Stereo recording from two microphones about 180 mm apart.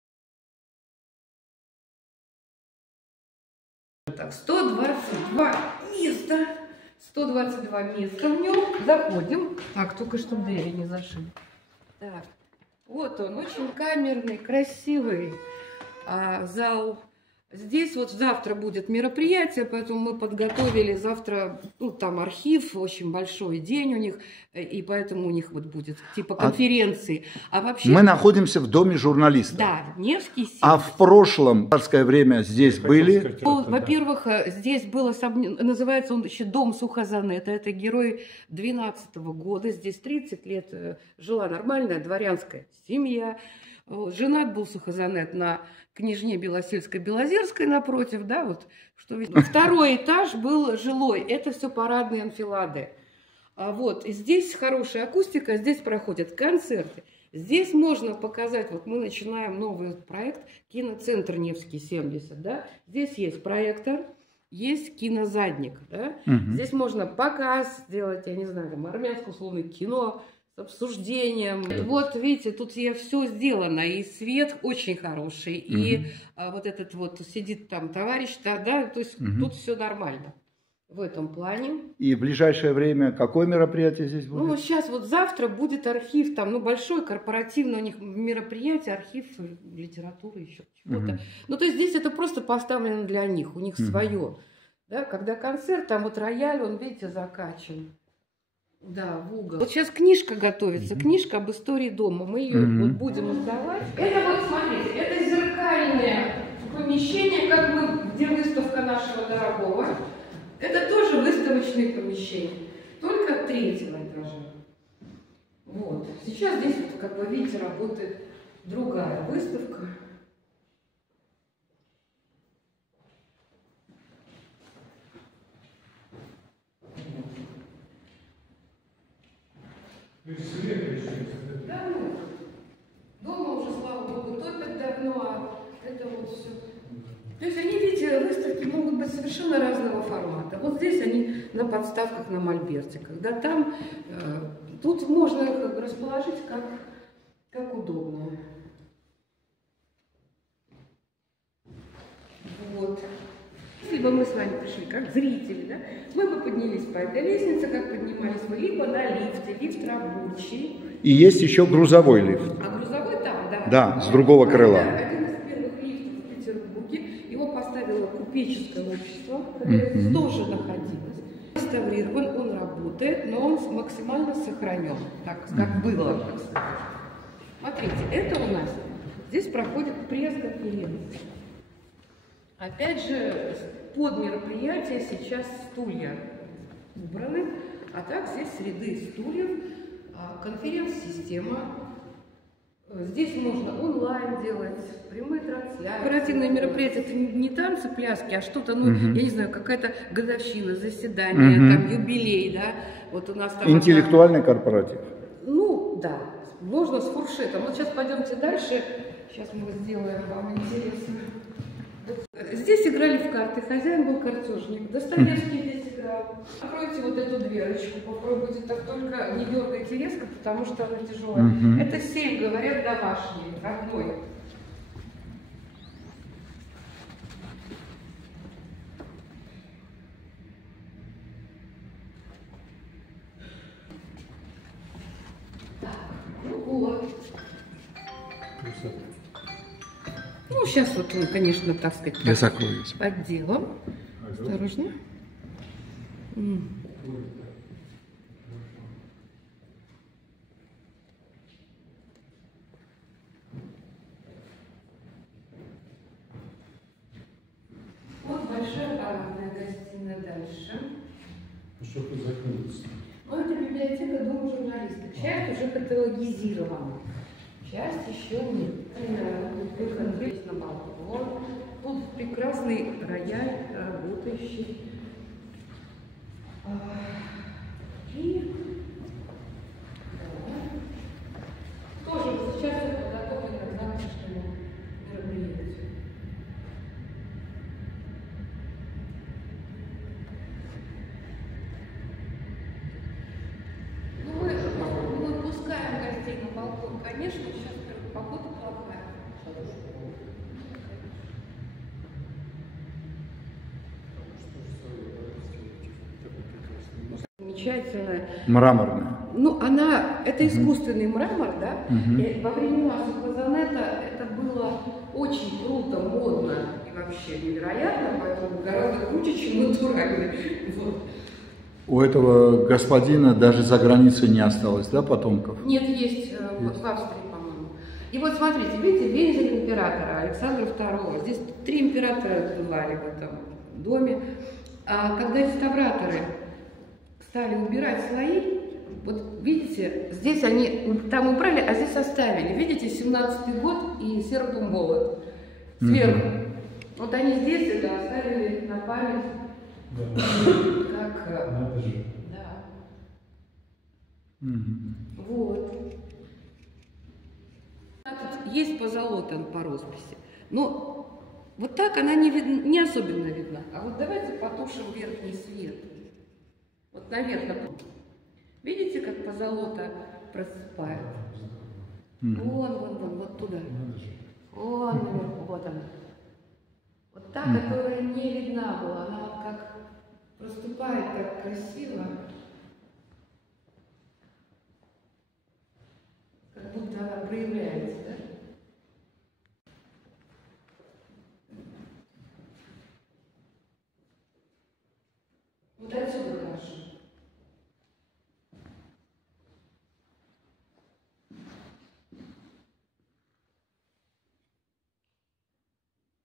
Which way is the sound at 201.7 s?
55° right (ahead or behind).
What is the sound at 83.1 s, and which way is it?
A man's voice, 10° right (ahead or behind).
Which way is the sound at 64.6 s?
55° right (ahead or behind).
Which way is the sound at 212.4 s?
70° left (ahead or behind).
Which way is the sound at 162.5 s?
50° left (ahead or behind).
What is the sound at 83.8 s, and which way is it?
A man's voice, 10° right (ahead or behind).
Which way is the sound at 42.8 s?
45° right (ahead or behind).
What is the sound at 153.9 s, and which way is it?
A woman's voice, 60° left (ahead or behind).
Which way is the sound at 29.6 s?
45° right (ahead or behind).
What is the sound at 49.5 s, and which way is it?
A woman's voice, 35° right (ahead or behind).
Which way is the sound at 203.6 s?
10° left (ahead or behind).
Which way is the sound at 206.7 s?
15° right (ahead or behind).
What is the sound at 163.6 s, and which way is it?
A man's voice, 5° right (ahead or behind).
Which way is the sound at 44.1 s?
55° right (ahead or behind).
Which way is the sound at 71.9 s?
25° right (ahead or behind).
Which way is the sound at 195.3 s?
5° right (ahead or behind).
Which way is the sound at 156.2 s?
70° left (ahead or behind).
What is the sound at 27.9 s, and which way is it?
A man's voice, 5° right (ahead or behind).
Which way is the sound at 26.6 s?
50° right (ahead or behind).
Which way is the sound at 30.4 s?
Centre (ahead or behind).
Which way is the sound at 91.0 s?
30° right (ahead or behind).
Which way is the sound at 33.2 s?
35° right (ahead or behind).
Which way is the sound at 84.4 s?
25° right (ahead or behind).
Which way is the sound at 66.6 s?
15° right (ahead or behind).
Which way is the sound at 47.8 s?
50° right (ahead or behind).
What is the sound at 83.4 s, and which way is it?
A man's voice, 10° left (ahead or behind).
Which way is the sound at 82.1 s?
10° left (ahead or behind).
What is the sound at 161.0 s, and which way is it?
A man's voice, 10° left (ahead or behind).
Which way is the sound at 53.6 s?
45° right (ahead or behind).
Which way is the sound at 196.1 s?
60° right (ahead or behind).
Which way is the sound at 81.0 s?
25° right (ahead or behind).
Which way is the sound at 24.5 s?
50° right (ahead or behind).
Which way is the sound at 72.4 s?
45° right (ahead or behind).